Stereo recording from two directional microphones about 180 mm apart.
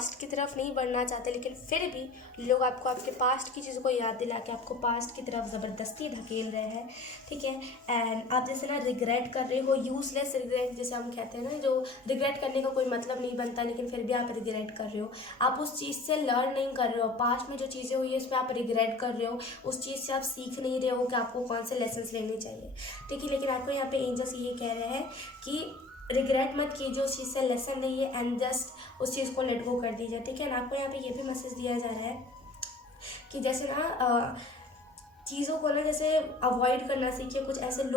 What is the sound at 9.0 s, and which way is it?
A woman's voice, 40° left (ahead or behind).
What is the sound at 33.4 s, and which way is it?
A woman's voice, 30° left (ahead or behind).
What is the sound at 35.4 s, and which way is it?
A woman's voice, 30° left (ahead or behind).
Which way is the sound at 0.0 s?
45° left (ahead or behind).